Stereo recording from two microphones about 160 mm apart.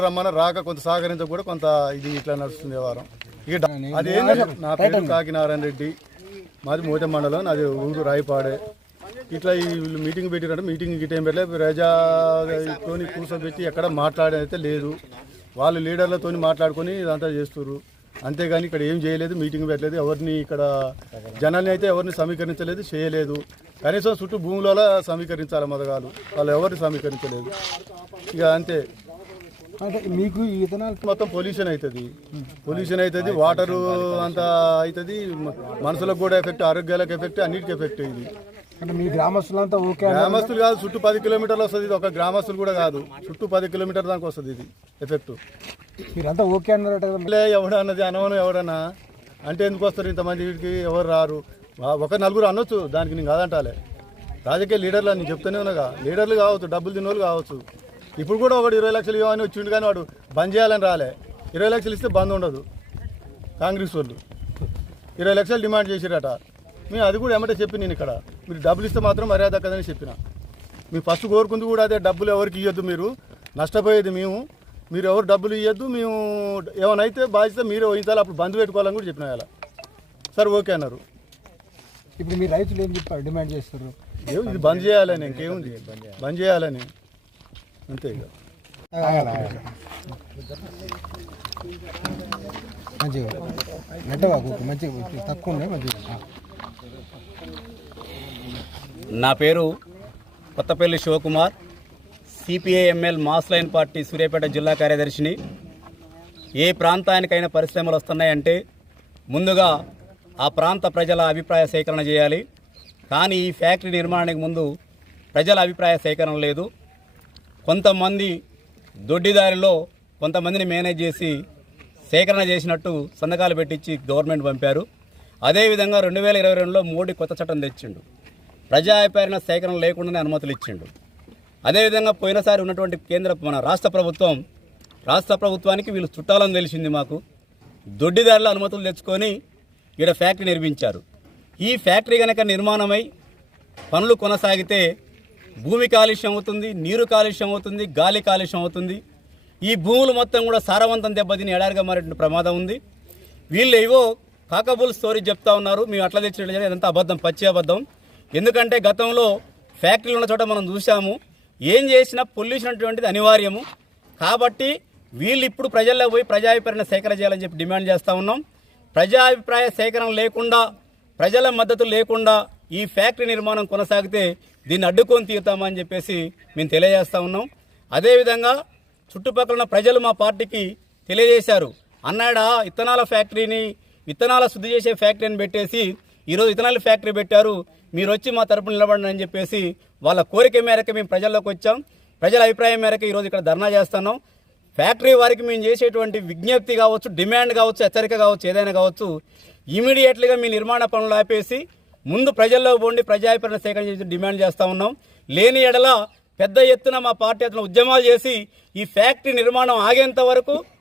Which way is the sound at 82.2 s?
35° left (ahead or behind).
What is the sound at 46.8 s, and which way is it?
Speech, 45° left (ahead or behind).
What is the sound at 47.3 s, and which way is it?
A man's voice, centre (ahead or behind).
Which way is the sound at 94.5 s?
50° left (ahead or behind).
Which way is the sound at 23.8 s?
5° left (ahead or behind).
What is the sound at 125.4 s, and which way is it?
A man's voice, centre (ahead or behind).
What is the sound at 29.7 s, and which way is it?
Speech, 45° left (ahead or behind).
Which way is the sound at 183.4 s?
30° left (ahead or behind).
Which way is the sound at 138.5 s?
30° left (ahead or behind).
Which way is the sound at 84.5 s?
5° left (ahead or behind).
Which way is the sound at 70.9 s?
5° left (ahead or behind).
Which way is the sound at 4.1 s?
35° left (ahead or behind).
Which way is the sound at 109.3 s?
30° left (ahead or behind).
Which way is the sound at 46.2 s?
45° left (ahead or behind).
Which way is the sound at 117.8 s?
Centre (ahead or behind).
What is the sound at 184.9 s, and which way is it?
A man's voice, centre (ahead or behind).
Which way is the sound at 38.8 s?
45° left (ahead or behind).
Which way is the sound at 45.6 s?
80° left.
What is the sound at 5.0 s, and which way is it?
Speech, centre (ahead or behind).